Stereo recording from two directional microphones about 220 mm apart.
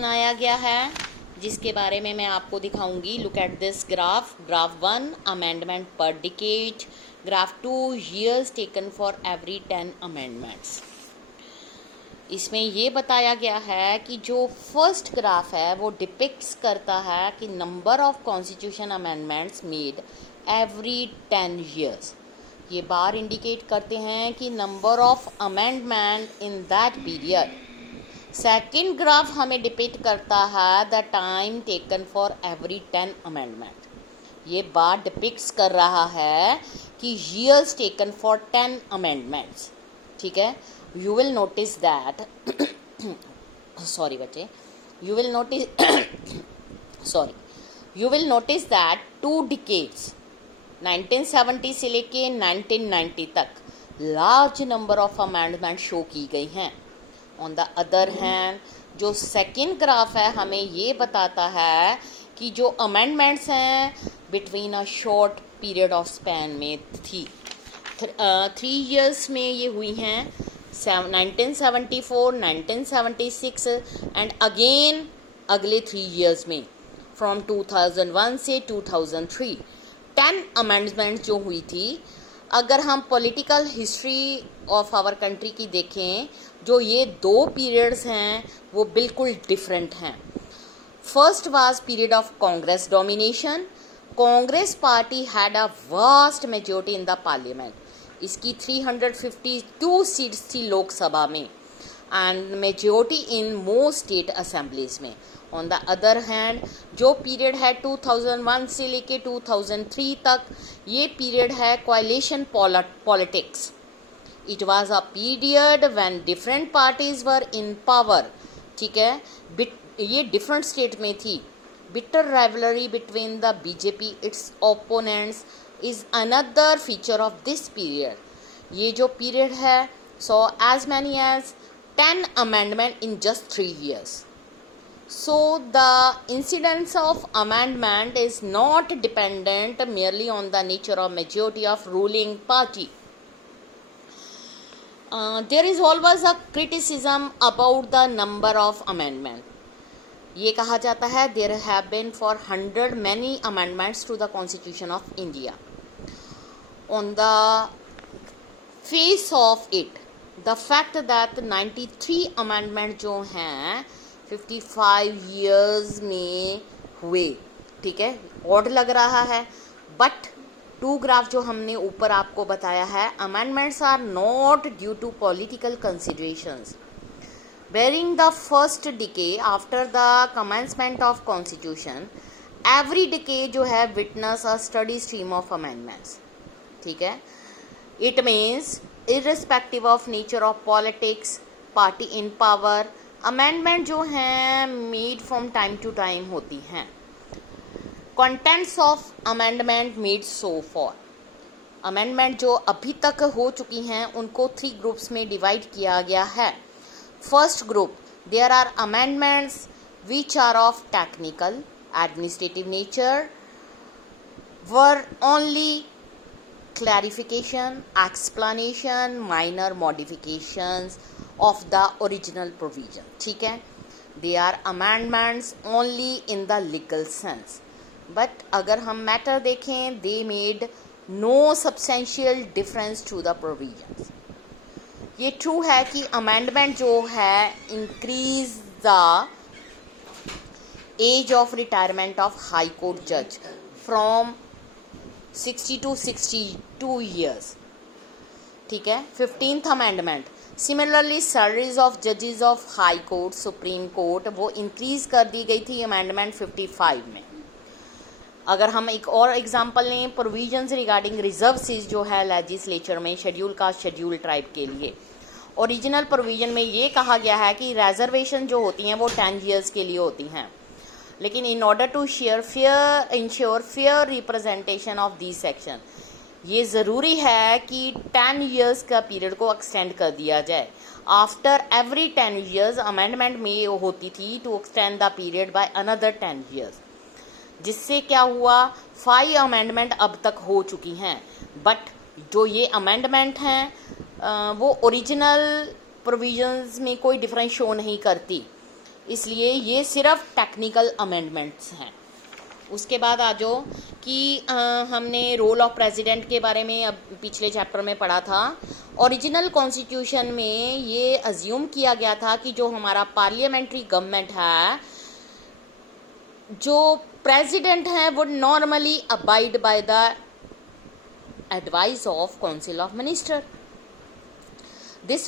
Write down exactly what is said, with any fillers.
बनाया गया है, जिसके बारे में मैं आपको दिखाऊंगी। Look at this graph. Graph one amendment पर decade, graph two years taken for every ten amendments. इसमें ये बताया गया है कि जो फर्स्ट ग्राफ है वो डिपिक्ट्स करता है कि number of constitution amendments made every ten years. ये बार इंडिकेट करते हैं कि number of amendment in that period. Second graph हमें डिपिक्ट करता है the time taken for every ten amendment. ये बार डिपिक्ट्स कर रहा है कि years taken for ten amendments. ठीक है, you will notice that sorry बच्चे you will notice sorry you will notice that two decades nineteen seventy से लेके नाइनटीन नाइंटी तक large number of amendment show की गई हैं। ऑन द अदर हैंड जो सेकेंड ग्राफ है हमें ये बताता है कि जो अमेंडमेंट्स हैं between a short period of span में थी, थ्री इयर्स में ये हुई हैं, nineteen seventy four, nineteen seventy six and again अगले थ्री इयर्स में फ्रॉम टू थाउजेंड वन से two thousand three ten amendment जो हुई थी। अगर हम political history of our country की देखें, जो ये दो पीरियड्स हैं वो बिल्कुल डिफरेंट हैं। First was period of Congress domination. Congress party had a vast majority in the parliament. इसकी three hundred fifty two seats थी लोकसभा में and majority in most state assemblies में। ऑन द अदर हैंड जो पीरियड है टू थाउजेंड वन से लेके two thousand three तक, ये पीरियड है कोalition politics. It was a period when different parties were in power. ठीक है, ये डिफरेंट स्टेट में थी। Bitter rivalry between the BJP it's opponents is another feature of this period. ये जो period है saw as many as ten amendment in just three years. So the incidence of amendment is not dependent merely on the nature of majority of ruling party. Uh, there is always a criticism about the number of amendment. ये कहा जाता है there have been for hundred many amendments to the Constitution of India. On the face of it, the fact that ninety-three amendment जो हैं fifty-five years में हुए, ठीक है, odd लग रहा है, but टू ग्राफ जो हमने ऊपर आपको बताया है, amendments are not due to political considerations. Bearing the first decay after the commencement of constitution, every decay जो है witness a steady stream of amendments. ठीक है, it means irrespective of nature of politics, party in power, amendment जो हैं made from time to time होती हैं. Contents of amendment made so far. amendment जो अभी तक हो चुकी हैं उनको three groups में divide किया गया है. First group, there are amendments which are of technical, administrative nature, were only clarification, explanation, minor modifications of the original provision. ठीक है, they are amendments only in the legal sense. But अगर हम matter देखें, they made no substantial difference to the provisions. ये true है कि amendment जो है increase the age of retirement of high court जज from sixty two sixty two years. ठीक है, fifteenth amendment. Similarly salaries of जजेस of high court, supreme court वो इंक्रीज कर दी गई थी अमेंडमेंट फिफ्टी फाइव में. अगर हम एक और एग्जांपल लें, प्रोविजंस रिगार्डिंग रिजर्व्स जो है लेजिस्लेचर में शेड्यूल कास्ट शेड्यूल ट्राइब के लिए, ओरिजिनल प्रोविजन में ये कहा गया है कि रिजर्वेशन जो होती हैं वो टेन ईयर्स के लिए होती हैं, लेकिन in order to share fair ensure fair representation of the section ये ज़रूरी है कि टेन ईयर्स का पीरियड को एक्सटेंड कर दिया जाए. After every ten years amendment में होती थी to extend the period by another ten years, जिससे क्या हुआ, फाइव अमेंडमेंट अब तक हो चुकी हैं. बट जो ये अमेंडमेंट हैं वो ओरिजिनल प्रोविजंस में कोई डिफरेंस शो नहीं करती, इसलिए ये सिर्फ टेक्निकल अमेंडमेंट्स हैं. उसके बाद आ जाओ कि आ, हमने रोल ऑफ प्रेसिडेंट के बारे में अब पिछले चैप्टर में पढ़ा था. ओरिजिनल कॉन्स्टिट्यूशन में ये अज्यूम किया गया था कि जो हमारा पार्लियामेंट्री गवर्नमेंट है, जो प्रेसिडेंट हैं वो normally abide by the advice of council of minister. This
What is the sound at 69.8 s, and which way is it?
A woman's voice, 20° left (ahead or behind).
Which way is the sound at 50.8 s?
20° left (ahead or behind).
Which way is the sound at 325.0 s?
10° left (ahead or behind).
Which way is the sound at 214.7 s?
15° left (ahead or behind).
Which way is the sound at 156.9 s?
15° left (ahead or behind).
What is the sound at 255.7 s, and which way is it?
A woman's voice, 15° left (ahead or behind).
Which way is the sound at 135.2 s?
20° left (ahead or behind).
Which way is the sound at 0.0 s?
20° left (ahead or behind).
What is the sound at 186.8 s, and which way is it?
A woman's voice, 15° left (ahead or behind).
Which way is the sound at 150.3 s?
20° left (ahead or behind).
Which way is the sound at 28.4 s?
20° left (ahead or behind).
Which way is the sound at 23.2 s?
20° left (ahead or behind).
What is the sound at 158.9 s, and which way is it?
A woman's voice, 20° left (ahead or behind).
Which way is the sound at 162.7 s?
15° left (ahead or behind).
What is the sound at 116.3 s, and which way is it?
A woman's voice, 15° left (ahead or behind).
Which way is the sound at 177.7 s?
15° left (ahead or behind).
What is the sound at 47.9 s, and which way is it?
A woman's voice, 20° left (ahead or behind).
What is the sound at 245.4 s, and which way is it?
A woman's voice, 15° left (ahead or behind).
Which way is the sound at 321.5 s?
15° left (ahead or behind).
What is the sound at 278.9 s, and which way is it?
A woman's voice, 15° left (ahead or behind).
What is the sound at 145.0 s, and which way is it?
A woman's voice, 20° left (ahead or behind).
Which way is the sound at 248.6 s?
20° left (ahead or behind).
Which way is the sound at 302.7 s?
20° left (ahead or behind).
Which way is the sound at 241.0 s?
15° left (ahead or behind).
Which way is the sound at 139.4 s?
20° left (ahead or behind).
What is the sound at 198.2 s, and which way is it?
A woman's voice, 15° left (ahead or behind).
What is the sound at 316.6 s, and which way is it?
A woman's voice, 15° left (ahead or behind).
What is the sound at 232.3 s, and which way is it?
A woman's voice, 15° left (ahead or behind).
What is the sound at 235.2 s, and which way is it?
A woman's voice, 15° left (ahead or behind).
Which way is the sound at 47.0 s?
20° left (ahead or behind).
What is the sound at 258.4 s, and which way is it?
A woman's voice, 15° left (ahead or behind).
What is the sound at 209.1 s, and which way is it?
A woman's voice, 15° left (ahead or behind).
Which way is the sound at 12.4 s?
25° left (ahead or behind).